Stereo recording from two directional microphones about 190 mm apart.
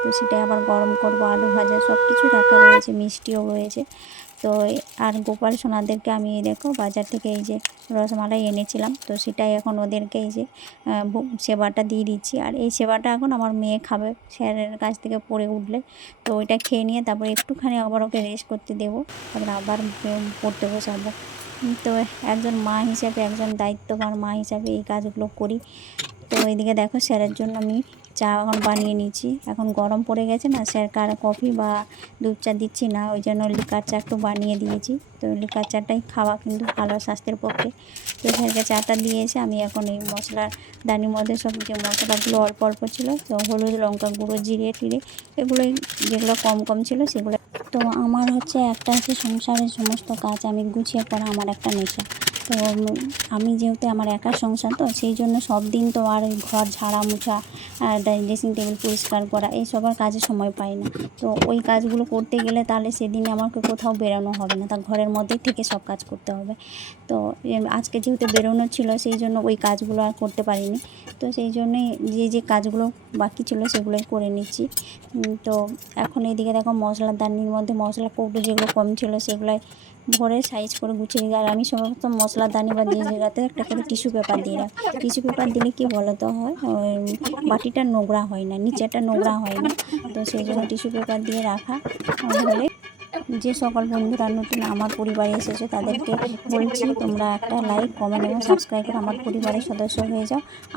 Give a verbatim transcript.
তো সেটাই আবার গরম করব। আলু ভাজা সব কিছু রাখা রয়েছে, মিষ্টিও রয়েছে। তো আর গোপাল সোনাদেরকে আমি দেখো বাজার থেকে এই যে রসমালাই এনেছিলাম, তো সেটাই এখন ওদেরকে এই যে সেবাটা দিয়ে দিচ্ছি। আর এই সেবাটা এখন আমার মেয়ে খাবে স্যারের কাছ থেকে পড়ে উঠলে, তো ওইটা খেয়ে নিয়ে তারপর একটুখানি আবার ওকে রেস্ট করতে দেবো, তারপর আবার পড়তে বসাবো। তো একজন মা হিসাবে, একজন দায়িত্ববান মা হিসাবে এই কাজগুলো করি। তো এইদিকে দেখো স্যারের জন্য আমি চা এখন বানিয়ে নিচ্ছি। এখন গরম পড়ে গেছে না, স্যারকে আর কফি বা দুধ চা দিচ্ছি না, ওই জন্য লিকার চা একটু বানিয়ে দিয়েছি। তো লিকার চাটাই খাওয়া কিন্তু ভালো স্বাস্থ্যের পক্ষে। তো স্যারকে চাটা দিয়েছে। আমি এখন এই মশলার দানির মধ্যে সব যে মশলাগুলো অল্প অল্প ছিল, তো হলুদ, লঙ্কা গুঁড়ো, জিরে টিরে এগুলোই যেগুলো কম কম ছিল সেগুলো। তো আমার হচ্ছে একটা হচ্ছে সংসারের সমস্ত কাজ আমি গুছিয়ে করা আমার একটা নেশা। তো আমি যেহেতু আমার একার সংসার, তো সেই জন্য সব দিন তো আর ঘর ঝাড়া মোছা, ড্রেসিং টেবিল পরিষ্কার করা এই সবার কাজে সময় পাই না। তো ওই কাজগুলো করতে গেলে তাহলে সেদিন আমাকে কোথাও বেরোনো হবে না, তা ঘরের মধ্যেই থেকে সব কাজ করতে হবে। তো আজকে যেহেতু বেরোনো ছিল সেই জন্য ওই কাজগুলো আর করতে পারিনি। তো সেই জন্যই যে যে কাজগুলো বাকি ছিল সেগুলোই করে নিচ্ছি। তো এখন এইদিকে দেখো মশলার দানির মধ্যে মশলা কৌটো যেগুলো কম ছিল সেগুলোই ভরে সাইজ করে গুছিয়ে দিই। আর আমি সমস্ত মশলার দানি বা যে জায়গাতে একটা করে টিস্যু পেপার দিয়ে রাখি। টিস্যু পেপার দিলে কি বলতো হয়, বাটিটা নোংরা হয় না, নিচেটা নোংরা হয় না। তো সেই জন্য টিস্যু পেপার দিয়ে রাখা হলে যে সকল বন্ধুরা নতুন আমার পরিবারে এসেছে তাদেরকে বলছি তোমরা একটা লাইক, কমেন্ট এবং সাবস্ক্রাইব করে আমার পরিবারের সদস্য হয়ে যাও।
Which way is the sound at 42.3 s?
35° right (ahead or behind).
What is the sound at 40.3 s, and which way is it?
Speech, 40° right (ahead or behind).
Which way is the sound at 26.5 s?
40° right (ahead or behind).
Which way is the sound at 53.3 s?
35° right (ahead or behind).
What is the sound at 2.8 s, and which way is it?
Speech, 40° right (ahead or behind).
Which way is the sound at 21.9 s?
35° right (ahead or behind).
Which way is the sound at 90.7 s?
35° right (ahead or behind).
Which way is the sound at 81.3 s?
35° right (ahead or behind).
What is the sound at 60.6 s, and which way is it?
A woman's voice, 35° right (ahead or behind).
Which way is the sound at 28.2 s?
40° right (ahead or behind).